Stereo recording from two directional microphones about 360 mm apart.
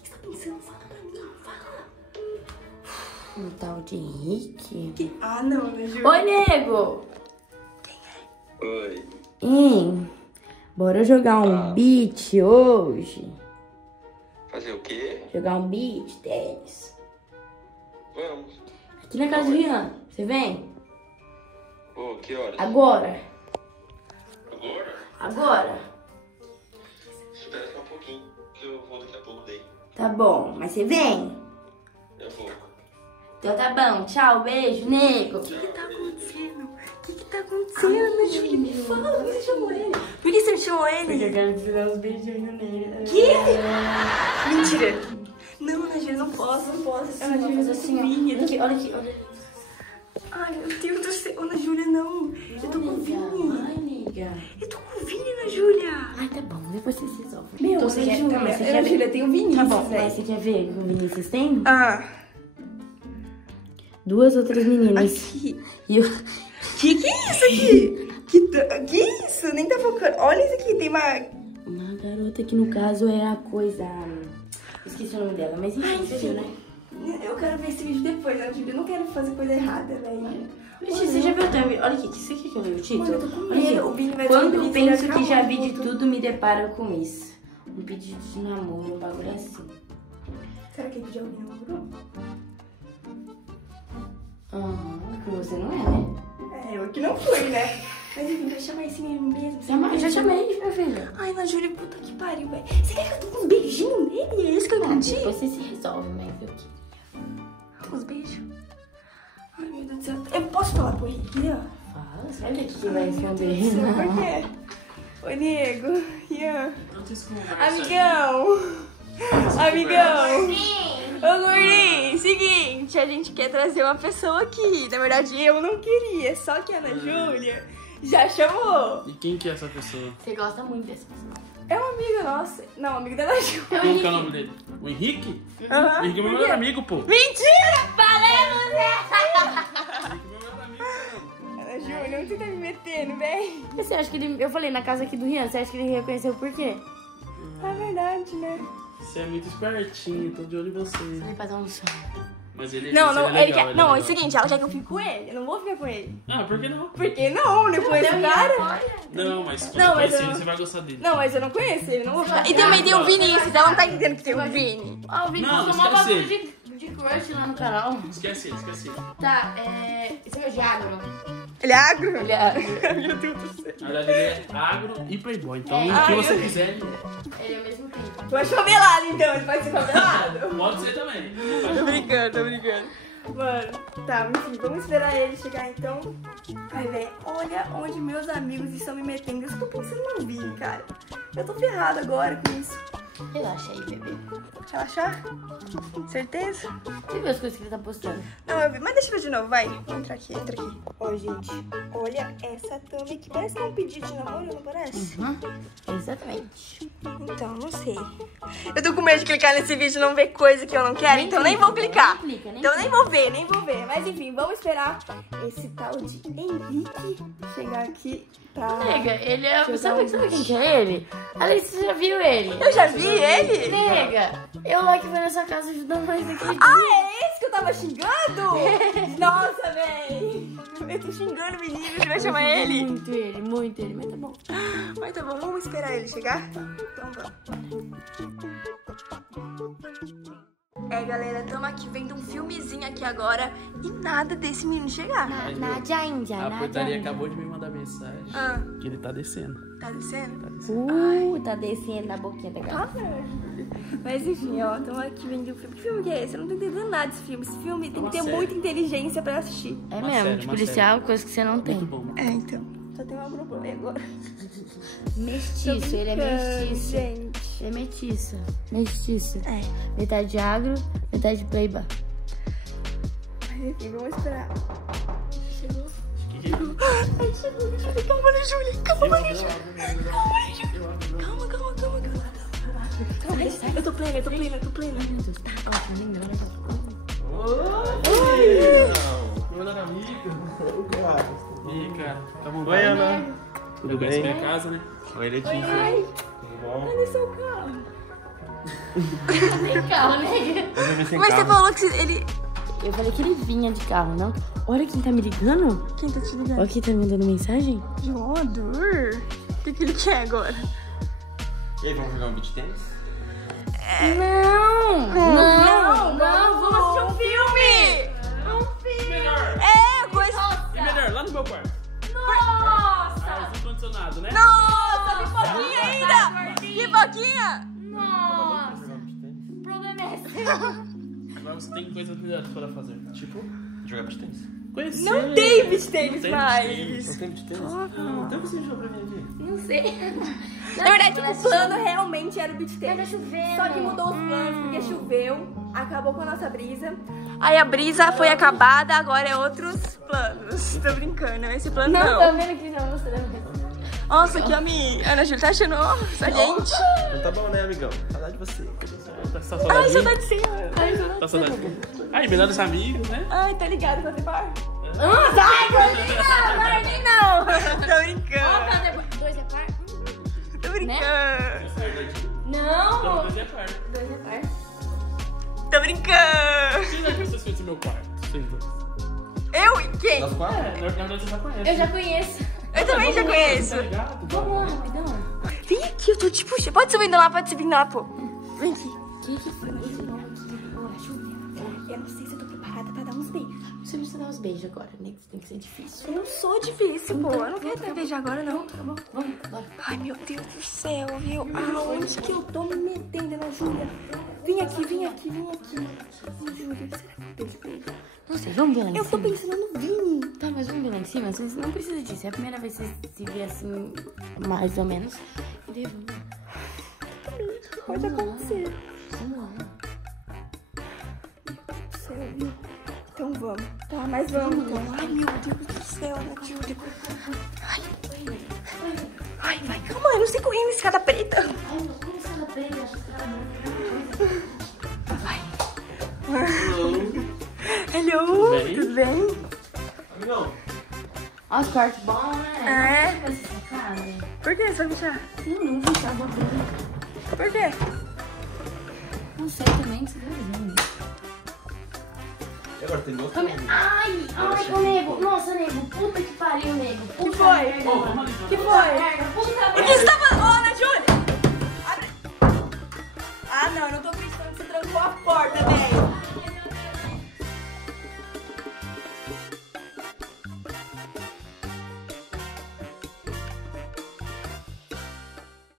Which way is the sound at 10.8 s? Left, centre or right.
Centre.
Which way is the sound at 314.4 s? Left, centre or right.
Centre.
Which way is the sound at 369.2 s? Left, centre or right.
Left.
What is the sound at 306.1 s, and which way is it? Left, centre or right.
Speech, centre.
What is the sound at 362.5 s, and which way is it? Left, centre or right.
Speech, centre.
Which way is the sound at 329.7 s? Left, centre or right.
Centre.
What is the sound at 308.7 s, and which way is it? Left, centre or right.
Speech, centre.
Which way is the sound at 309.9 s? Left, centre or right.
Centre.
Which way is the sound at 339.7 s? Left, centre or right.
Right.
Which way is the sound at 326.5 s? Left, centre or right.
Centre.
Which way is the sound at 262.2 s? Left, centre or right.
Right.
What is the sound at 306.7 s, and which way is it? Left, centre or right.
Speech, centre.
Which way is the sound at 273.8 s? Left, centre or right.
Centre.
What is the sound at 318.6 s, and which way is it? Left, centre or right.
Music, centre.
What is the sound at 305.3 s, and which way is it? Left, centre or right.
Speech, centre.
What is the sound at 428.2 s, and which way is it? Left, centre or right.
Music, centre.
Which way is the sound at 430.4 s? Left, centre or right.
Centre.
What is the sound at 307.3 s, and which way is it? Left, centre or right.
Speech, centre.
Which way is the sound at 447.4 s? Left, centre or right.
Centre.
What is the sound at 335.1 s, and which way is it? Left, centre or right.
A woman's voice, centre.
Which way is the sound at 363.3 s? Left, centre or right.
Centre.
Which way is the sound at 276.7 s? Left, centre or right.
Centre.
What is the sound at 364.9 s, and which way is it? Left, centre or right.
Speech, centre.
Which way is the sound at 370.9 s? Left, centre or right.
Centre.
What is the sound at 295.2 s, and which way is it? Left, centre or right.
Speech, right.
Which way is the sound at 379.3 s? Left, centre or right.
Centre.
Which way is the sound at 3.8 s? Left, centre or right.
Centre.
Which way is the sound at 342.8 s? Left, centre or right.
Right.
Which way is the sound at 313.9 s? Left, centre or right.
Centre.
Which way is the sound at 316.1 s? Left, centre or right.
Left.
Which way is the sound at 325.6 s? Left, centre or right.
Centre.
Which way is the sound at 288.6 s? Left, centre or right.
Centre.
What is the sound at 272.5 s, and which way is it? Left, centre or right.
Music, centre.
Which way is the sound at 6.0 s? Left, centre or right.
Centre.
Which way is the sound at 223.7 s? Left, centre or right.
Right.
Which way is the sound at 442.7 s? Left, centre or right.
Centre.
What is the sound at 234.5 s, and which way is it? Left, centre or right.
A woman's voice, centre.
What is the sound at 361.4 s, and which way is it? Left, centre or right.
Speech, right.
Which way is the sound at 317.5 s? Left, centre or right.
Centre.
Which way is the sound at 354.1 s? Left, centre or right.
Centre.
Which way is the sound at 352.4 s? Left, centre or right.
Centre.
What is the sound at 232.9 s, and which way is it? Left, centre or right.
A woman's voice, centre.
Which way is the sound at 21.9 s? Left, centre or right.
Centre.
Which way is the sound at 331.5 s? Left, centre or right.
Centre.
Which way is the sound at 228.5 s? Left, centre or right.
Right.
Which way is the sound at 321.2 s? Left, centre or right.
Centre.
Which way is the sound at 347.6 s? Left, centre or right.
Centre.